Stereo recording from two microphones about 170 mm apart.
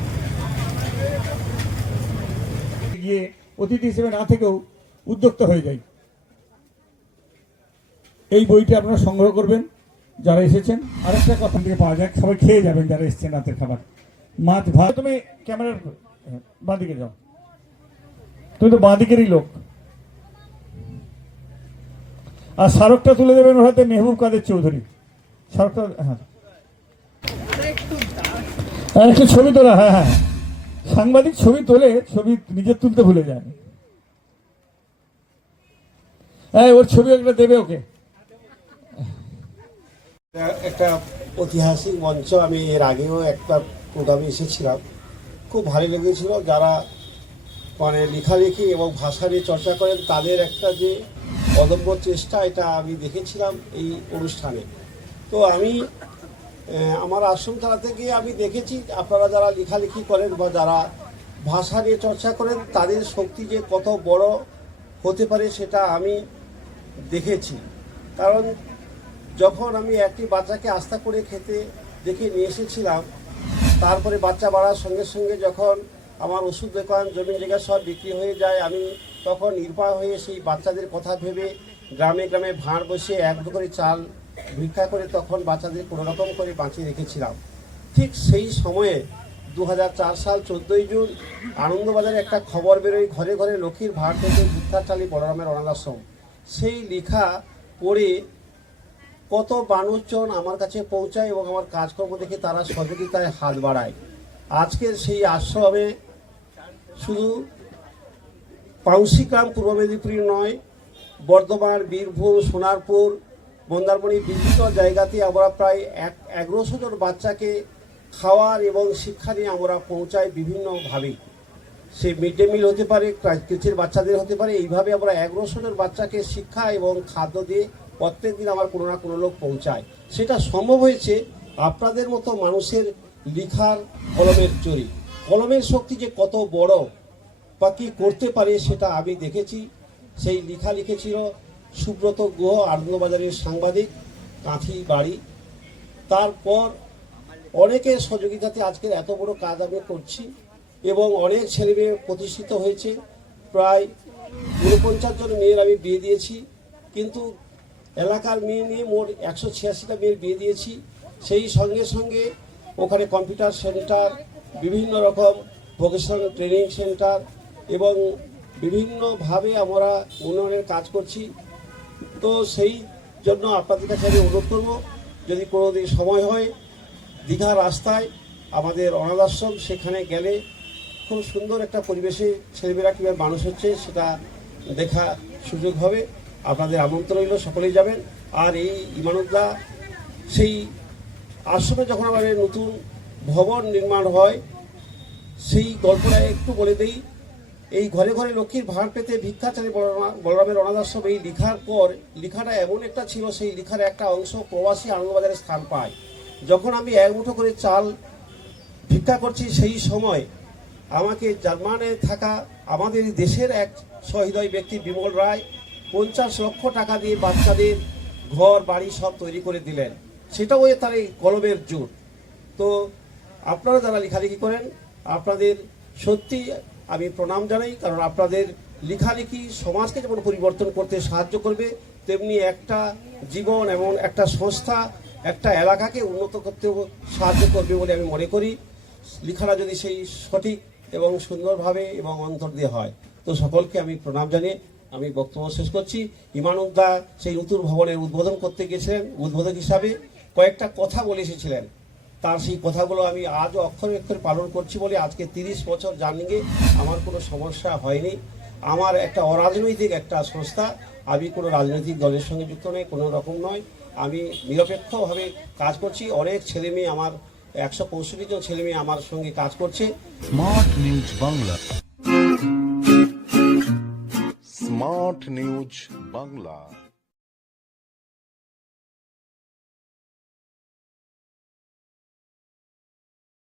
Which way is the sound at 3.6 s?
20° left (ahead or behind).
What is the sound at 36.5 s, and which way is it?
Speech, 30° left (ahead or behind).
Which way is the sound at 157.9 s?
35° right (ahead or behind).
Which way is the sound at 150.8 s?
35° right (ahead or behind).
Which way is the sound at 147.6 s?
35° right (ahead or behind).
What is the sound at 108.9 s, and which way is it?
Speech, 35° right (ahead or behind).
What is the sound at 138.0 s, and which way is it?
A man's voice, 35° right (ahead or behind).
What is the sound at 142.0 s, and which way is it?
A man's voice, 35° right (ahead or behind).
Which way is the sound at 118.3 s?
35° right (ahead or behind).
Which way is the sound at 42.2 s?
35° right (ahead or behind).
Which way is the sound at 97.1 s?
35° right (ahead or behind).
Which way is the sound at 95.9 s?
35° right (ahead or behind).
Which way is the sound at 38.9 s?
30° left (ahead or behind).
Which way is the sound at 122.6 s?
35° right (ahead or behind).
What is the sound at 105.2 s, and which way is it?
Speech, 35° right (ahead or behind).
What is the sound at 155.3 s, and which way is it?
A man's voice, 35° right (ahead or behind).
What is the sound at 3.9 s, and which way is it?
A man's voice, 35° left (ahead or behind).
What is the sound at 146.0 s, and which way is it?
A man's voice, 35° right (ahead or behind).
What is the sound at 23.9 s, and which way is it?
Speech, 30° left (ahead or behind).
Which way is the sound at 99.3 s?
35° right (ahead or behind).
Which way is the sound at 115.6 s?
35° right (ahead or behind).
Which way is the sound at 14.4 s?
50° left (ahead or behind).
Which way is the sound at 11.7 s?
55° left (ahead or behind).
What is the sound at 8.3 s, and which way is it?
A man's voice, 35° left (ahead or behind).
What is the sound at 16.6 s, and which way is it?
A man's voice, 25° left (ahead or behind).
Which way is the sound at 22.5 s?
30° left (ahead or behind).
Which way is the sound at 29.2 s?
30° left (ahead or behind).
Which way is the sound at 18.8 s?
30° left (ahead or behind).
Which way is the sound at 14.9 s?
25° left (ahead or behind).